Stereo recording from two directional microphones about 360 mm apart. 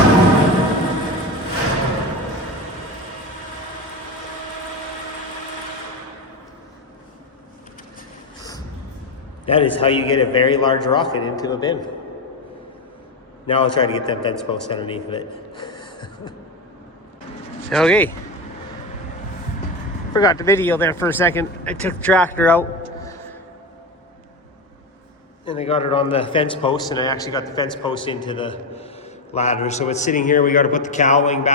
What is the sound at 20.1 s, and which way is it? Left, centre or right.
Speech, centre.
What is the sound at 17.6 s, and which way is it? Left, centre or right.
Speech, centre.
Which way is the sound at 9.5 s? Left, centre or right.
Centre.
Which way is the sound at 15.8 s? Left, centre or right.
Centre.